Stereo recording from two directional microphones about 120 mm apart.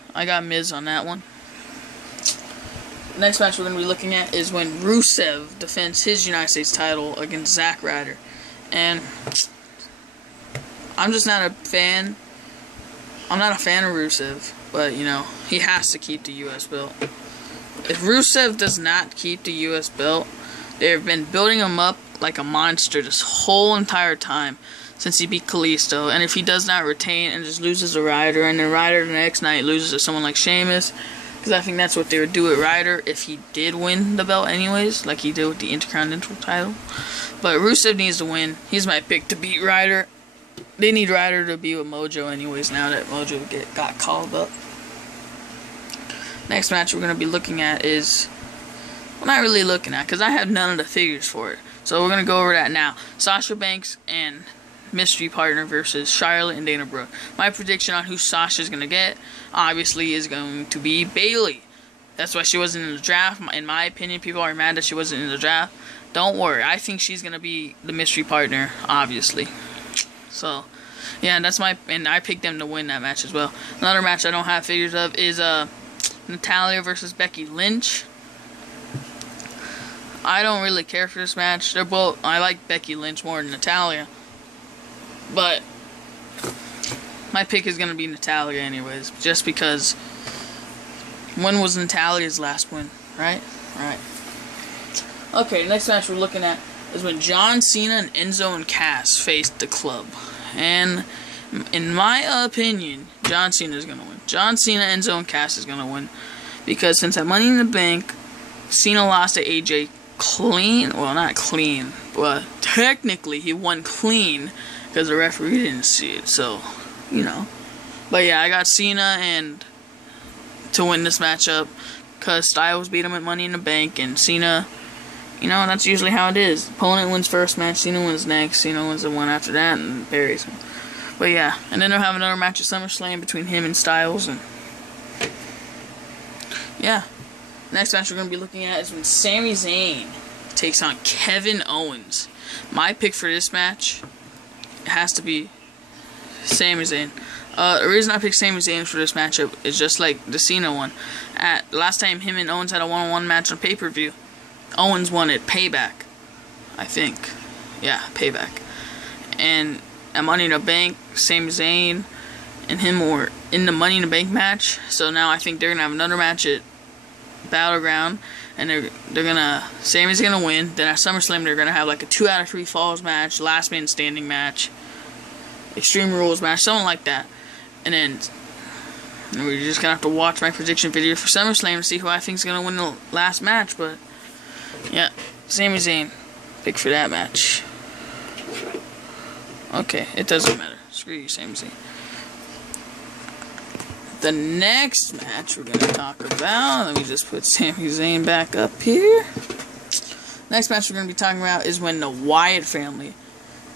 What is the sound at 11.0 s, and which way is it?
Speech, 15° right (ahead or behind).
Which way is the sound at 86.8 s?
5° left (ahead or behind).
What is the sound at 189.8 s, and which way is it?
Speech, centre (ahead or behind).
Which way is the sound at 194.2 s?
10° right (ahead or behind).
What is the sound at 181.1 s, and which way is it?
Speech, centre (ahead or behind).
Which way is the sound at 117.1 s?
20° left (ahead or behind).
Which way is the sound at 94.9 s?
50° right (ahead or behind).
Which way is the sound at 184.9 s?
Centre (ahead or behind).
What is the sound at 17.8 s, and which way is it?
Speech, 10° right (ahead or behind).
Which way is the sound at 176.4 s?
5° left (ahead or behind).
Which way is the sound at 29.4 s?
Centre (ahead or behind).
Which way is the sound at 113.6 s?
10° left (ahead or behind).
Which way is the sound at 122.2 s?
10° left (ahead or behind).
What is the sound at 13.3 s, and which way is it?
Speech, 15° right (ahead or behind).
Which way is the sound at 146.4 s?
5° right (ahead or behind).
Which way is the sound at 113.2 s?
Centre (ahead or behind).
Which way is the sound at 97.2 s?
40° right (ahead or behind).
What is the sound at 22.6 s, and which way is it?
Speech, 5° right (ahead or behind).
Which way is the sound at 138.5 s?
45° right (ahead or behind).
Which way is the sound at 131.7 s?
15° right (ahead or behind).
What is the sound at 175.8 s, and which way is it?
Speech, 20° left (ahead or behind).